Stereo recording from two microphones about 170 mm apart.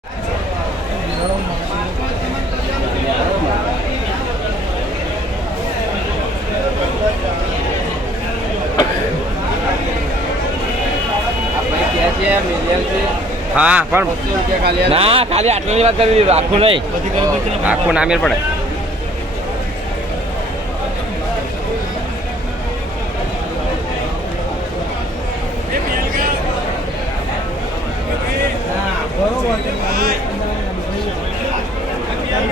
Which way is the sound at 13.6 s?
10° right (ahead or behind).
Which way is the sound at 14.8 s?
35° right (ahead or behind).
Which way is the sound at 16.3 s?
35° right (ahead or behind).